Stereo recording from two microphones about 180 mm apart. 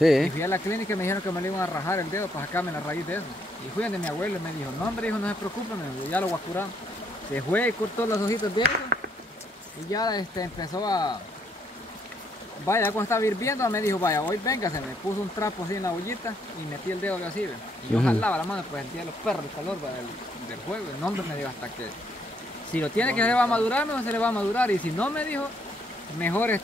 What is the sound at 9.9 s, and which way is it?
Speech, 20° left (ahead or behind).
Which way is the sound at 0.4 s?
15° left (ahead or behind).